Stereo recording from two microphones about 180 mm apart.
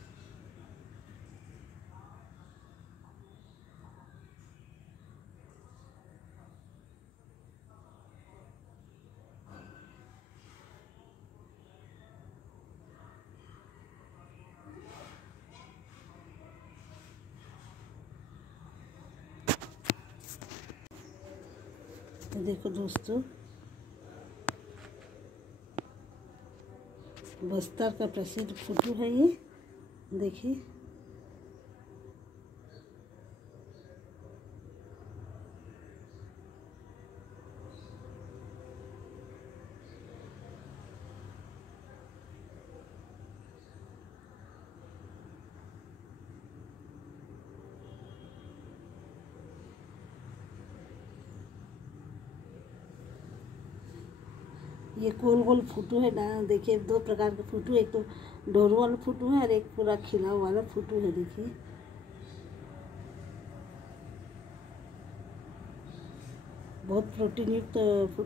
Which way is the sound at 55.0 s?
25° right (ahead or behind).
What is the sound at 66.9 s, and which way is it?
Speech, 30° right (ahead or behind).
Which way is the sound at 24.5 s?
10° left (ahead or behind).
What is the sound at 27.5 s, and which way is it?
Speech, 25° right (ahead or behind).